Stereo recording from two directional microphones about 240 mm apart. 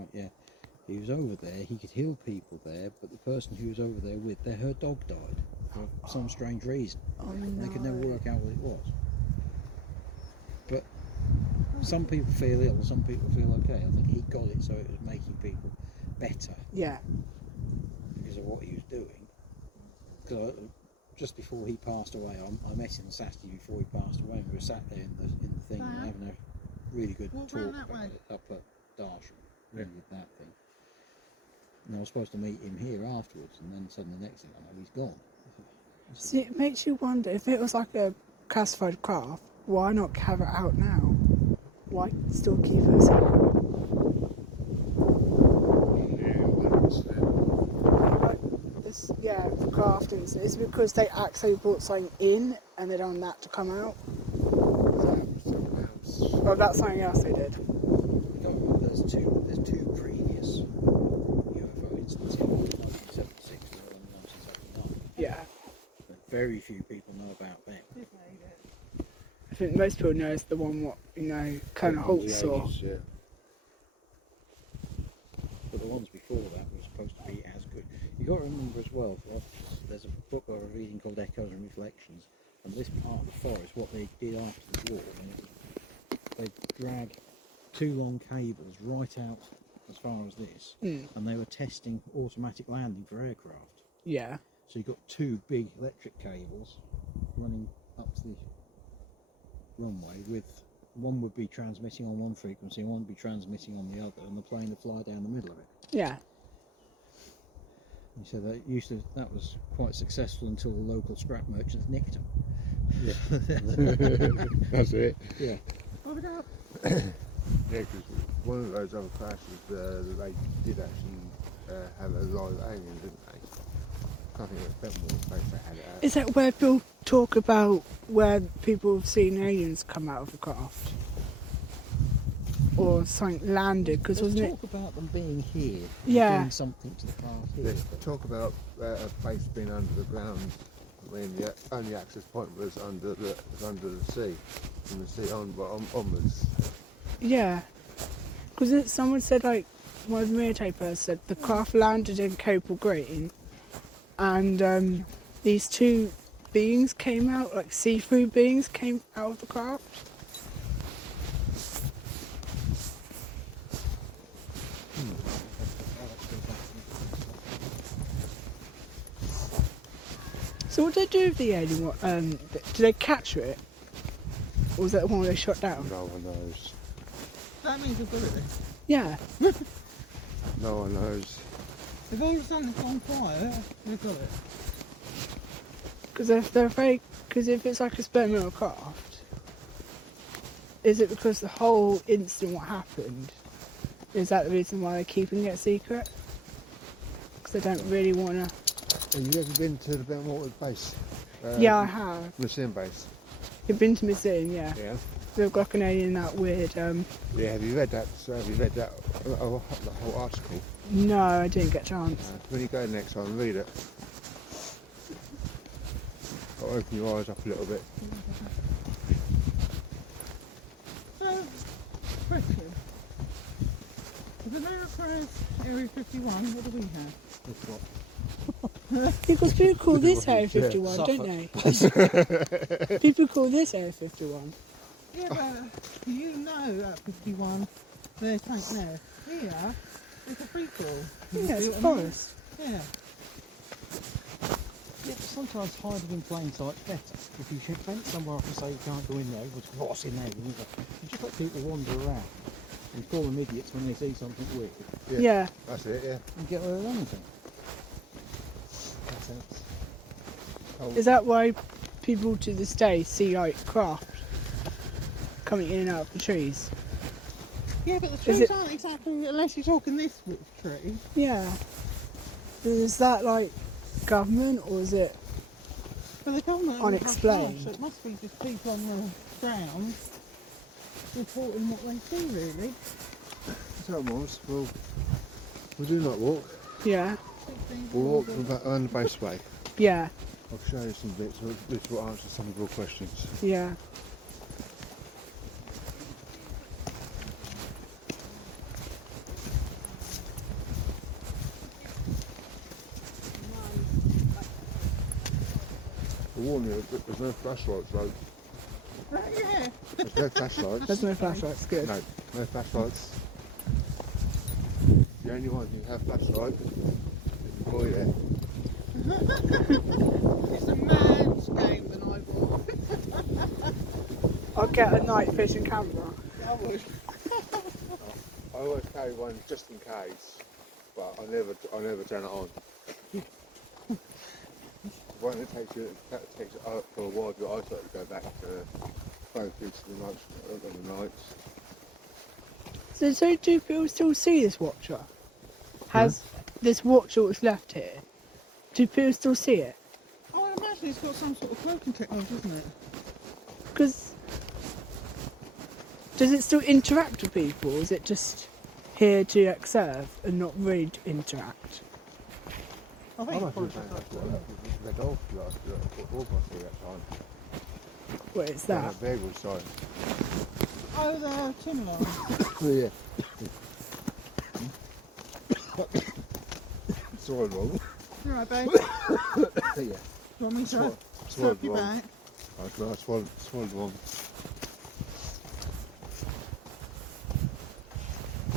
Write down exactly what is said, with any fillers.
Yeah, he was over there, he could heal people there, but the person he was over there with, their, her dog died for some strange reason. Oh, no. They could never work out what it was. But some people feel ill, some people feel okay. I think he got it so it was making people better. Yeah. Because of what he was doing. Because just before he passed away, I, I met him Saturday before he passed away, and we were sat there in the, in the thing and having a really good well, talk about way. it up at Darsham. Really did that thing. And I was supposed to meet him here afterwards, and then suddenly the next thing I know, he's gone. See, it makes you wonder, if it was like a classified craft, why not have it out now? Why still keep it secret? Like this, yeah, the craft is. It's because they actually brought something in and they don't want that to come out. Something else. Well, that's something else they did. No, there's two. There's two previous U F O instances. nineteen seventy-six and nineteen seventy-nine. Yeah. But very few people know about them. I think most people know it's the one what, you know, Colonel Holt saw. Yeah. But the ones before that were supposed to be as good. You've got to remember as well, there's a book I was reading called Echoes and Reflections, and this part of the forest, what they did after the war, they dragged two long cables right out as far as this, mm. and they were testing automatic landing for aircraft. Yeah. So you've got two big electric cables running up to the runway, with one would be transmitting on one frequency and one would be transmitting on the other, and the plane would fly down the middle of it. Yeah. And so that used to that was quite successful until the local scrap merchants nicked them. Yeah. That's it. Yeah. Oh, look out. Yeah, because one of those other crashes, uh, they did actually uh, have a live alien, didn't they? I think it was Fenway place that had it out. Is that where people talk about where people have seen aliens come out of the craft? Or something landed? Because wasn't talk it... about them being here, yeah, doing something to the craft here. There's talk about uh, a place being under the ground. I mean, the only access point was under the was under the sea, from the sea on, but on, onwards. Yeah, because someone said, like, one of the military persons said the craft landed in Capel Green, and um, these two beings came out, like see-through beings came out of the craft. So what did they do with the alien? Um, did they capture it? Or was that the one they shot down? No one knows. That means they've got it then? Yeah. No one knows. If all of a sudden it's on fire, they've got it. Because if they're afraid, because if it's like a experimental craft, is it because the whole incident what happened, is that the reason why they're keeping it secret? because I don't really want to. And you ever been to the Bentwater base? Um, yeah, I have. Museum base? You've been to museum, yeah. Yeah. They've got an alien that weird. Um, yeah, have you read that? Uh, have you read that uh, the whole article? No, I didn't get a chance. Uh, when you go next time, read it. I'll open your eyes up a little bit. So, question. If the Labour Prize Area fifty-one, what do we have? What's what? People still call this Area fifty-one, yeah. Don't they? People call this Area fifty-one. Yeah, but you know that fifty-one, there's something there. Here, it's a free for all. Yeah, it's a forest. Yeah. Yeah, but sometimes hiding in plain sight's better. If you should fence somewhere off and say you can't go in there, which what's in there, you just let people wander around and call them idiots when they see something weird. Yeah, yeah. That's it, yeah. And get away with anything. Makes sense. Oh. Is that why people to this day see like craft coming in and out of the trees? Yeah, but the trees it... aren't exactly, unless you're talking this width tree. Yeah. Is that like government, or is it well, the government unexplained? So it must be just people on the ground reporting what they see, really. So Mars, we'll, we'll do night walk. Yeah. We'll walk from back around the baseway. Yeah. I'll show you some bits which will answer some of your questions. Yeah. Warn you, there's no flashlights, though. Oh, yeah. There's no flashlights. There's no flashlights, good. No, no flashlights. The only one who have flashlights is the boy there. It's a man's game than I bought. I'll get a night fishing camera. I would. I always carry one just in case, but I never, I never turn it on. One that takes you, that takes it out for a while for your eyesight to go back to focus the nights of the nights. So, so do people still see this watcher? Has hmm? this watcher that's left here? Do people still see it? Oh, I imagine it's got some sort of cloaking technology, isn't it? Because does it still interact with people? Or is it just here to like, serve and not really to interact? I think it's probably the dog last year, that time. What is that? A very good sign. Oh, the tin line. Yeah. Sorry, wrong. You alright, babe? Yeah. You want me to slap you back? I swallowed, swallowed, swallowed wrong.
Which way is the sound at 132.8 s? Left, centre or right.
Centre.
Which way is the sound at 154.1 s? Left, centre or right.
Centre.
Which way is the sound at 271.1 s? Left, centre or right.
Centre.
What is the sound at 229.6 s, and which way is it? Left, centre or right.
Speech, right.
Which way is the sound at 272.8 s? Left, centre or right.
Centre.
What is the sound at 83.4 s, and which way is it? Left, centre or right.
Speech, left.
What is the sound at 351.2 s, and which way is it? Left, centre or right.
Speech, left.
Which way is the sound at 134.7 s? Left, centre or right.
Left.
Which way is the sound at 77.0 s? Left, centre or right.
Left.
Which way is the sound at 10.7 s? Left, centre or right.
Left.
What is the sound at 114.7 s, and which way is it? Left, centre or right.
Speech, left.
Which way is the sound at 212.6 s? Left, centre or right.
Centre.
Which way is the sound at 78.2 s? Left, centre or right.
Left.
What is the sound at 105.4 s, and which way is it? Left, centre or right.
Speech, left.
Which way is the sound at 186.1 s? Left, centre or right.
Centre.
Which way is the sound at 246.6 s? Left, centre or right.
Centre.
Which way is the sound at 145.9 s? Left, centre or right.
Centre.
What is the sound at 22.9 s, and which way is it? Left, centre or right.
Speech, left.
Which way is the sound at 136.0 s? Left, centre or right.
Centre.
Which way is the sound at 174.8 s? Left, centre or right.
Centre.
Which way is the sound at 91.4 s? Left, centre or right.
Left.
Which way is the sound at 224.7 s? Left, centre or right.
Left.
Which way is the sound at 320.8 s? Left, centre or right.
Left.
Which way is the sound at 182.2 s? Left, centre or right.
Left.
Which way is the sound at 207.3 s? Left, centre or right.
Centre.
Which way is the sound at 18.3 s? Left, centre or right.
Left.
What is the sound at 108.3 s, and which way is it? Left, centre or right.
Speech, left.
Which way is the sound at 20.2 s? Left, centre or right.
Left.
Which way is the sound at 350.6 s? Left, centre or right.
Left.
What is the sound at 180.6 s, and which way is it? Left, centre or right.
Speech, centre.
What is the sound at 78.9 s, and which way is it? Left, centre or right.
Speech, left.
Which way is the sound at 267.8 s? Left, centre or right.
Left.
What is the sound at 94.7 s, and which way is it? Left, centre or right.
Speech, left.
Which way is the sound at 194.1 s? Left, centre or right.
Centre.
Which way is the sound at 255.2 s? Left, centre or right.
Centre.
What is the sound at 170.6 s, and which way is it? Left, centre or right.
Speech, centre.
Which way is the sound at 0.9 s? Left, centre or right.
Left.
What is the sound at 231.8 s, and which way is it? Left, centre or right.
Speech, centre.